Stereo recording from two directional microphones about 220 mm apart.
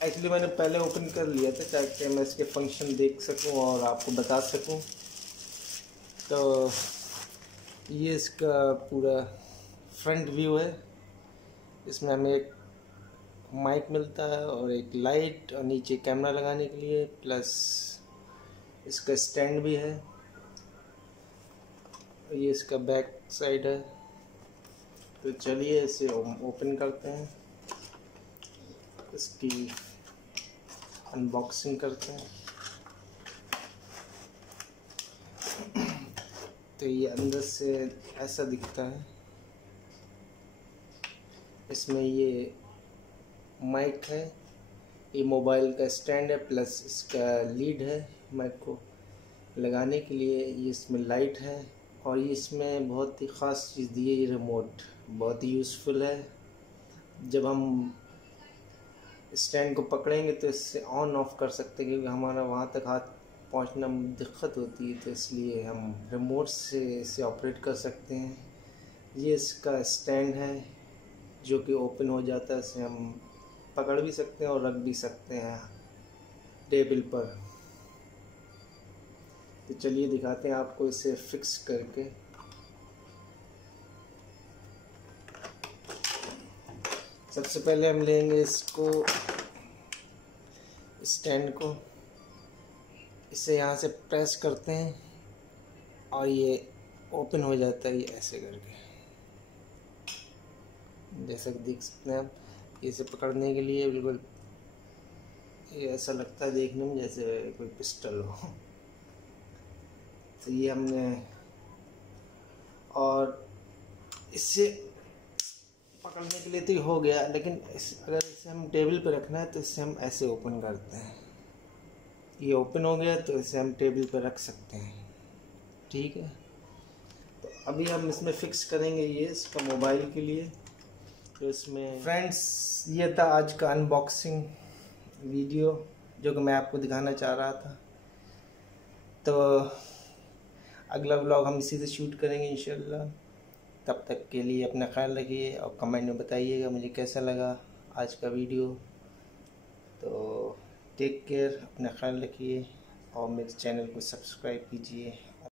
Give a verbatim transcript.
Actually मैंने पहले open कर लिया था ताकि मैं इसके फंक्शन देख सकूं और आपको बता सकूं। तो ये इसका पूरा फ्रंट व्यू है। इसमें हमें एक माइक मिलता है और एक लाइट और नीचे कैमरा लगाने के लिए, प्लस इसका स्टैंड भी है। ये इसका बैक साइड है। तो चलिए इसे ओपन करते हैं, इसकी अनबॉक्सिंग करते हैं। तो ये अंदर से ऐसा दिखता है। इसमें ये माइक है, ये मोबाइल का स्टैंड है, प्लस इसका लीड है माइक को लगाने के लिए। ये इसमें लाइट है और ये इसमें बहुत ही ख़ास चीज़ दी है, ये रिमोट बहुत ही यूज़फुल है। जब हम स्टैंड को पकड़ेंगे तो इससे ऑन ऑफ कर सकते हैं, क्योंकि हमारा वहाँ तक हाथ पहुँचना में दिक्कत होती है, तो इसलिए हम रिमोट से इसे ऑपरेट कर सकते हैं। ये इसका स्टैंड है जो कि ओपन हो जाता है, इसे हम पकड़ भी सकते हैं और रख भी सकते हैं टेबल पर। तो चलिए दिखाते हैं आपको इसे फिक्स करके। सबसे पहले हम लेंगे इसको स्टैंड को, इसे यहाँ से प्रेस करते हैं और ये ओपन हो जाता है, ये ऐसे करके, जैसा कि देख सकते हैं आप। इसे पकड़ने के लिए बिल्कुल ये ऐसा लगता है देखने में जैसे कोई पिस्टल हो। तो ये हमने, और इससे पकड़ने के लिए तो हो गया, लेकिन इस, अगर इसे हम टेबल पे रखना है तो इसे हम ऐसे ओपन करते हैं। ये ओपन हो गया तो इसे हम टेबल पे रख सकते हैं, ठीक है। तो अभी हम इसमें फ़िक्स करेंगे ये इसका मोबाइल के लिए। तो इसमें फ्रेंड्स ये था आज का अनबॉक्सिंग वीडियो जो कि मैं आपको दिखाना चाह रहा था। तो अगला व्लॉग हम इसी से शूट करेंगे इंशाल्लाह। तब तक के लिए अपना ख्याल रखिए और कमेंट में बताइएगा मुझे कैसा लगा आज का वीडियो। तो टेक केयर, अपना ख्याल रखिए और मेरे चैनल को सब्सक्राइब कीजिए।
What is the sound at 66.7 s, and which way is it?
Speech, 20° left (ahead or behind).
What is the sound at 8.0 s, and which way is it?
Speech, 20° left (ahead or behind).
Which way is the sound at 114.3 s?
25° left (ahead or behind).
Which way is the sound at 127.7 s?
15° left (ahead or behind).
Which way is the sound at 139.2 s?
5° left (ahead or behind).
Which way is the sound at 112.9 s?
15° left (ahead or behind).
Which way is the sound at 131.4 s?
25° left (ahead or behind).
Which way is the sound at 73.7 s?
20° left (ahead or behind).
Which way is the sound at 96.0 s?
25° left (ahead or behind).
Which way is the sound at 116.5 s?
20° left (ahead or behind).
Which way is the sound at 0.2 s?
20° left (ahead or behind).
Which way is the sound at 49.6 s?
20° left (ahead or behind).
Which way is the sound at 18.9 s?
20° left (ahead or behind).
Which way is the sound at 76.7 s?
20° left (ahead or behind).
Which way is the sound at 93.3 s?
20° left (ahead or behind).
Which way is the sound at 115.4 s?
Centre (ahead or behind).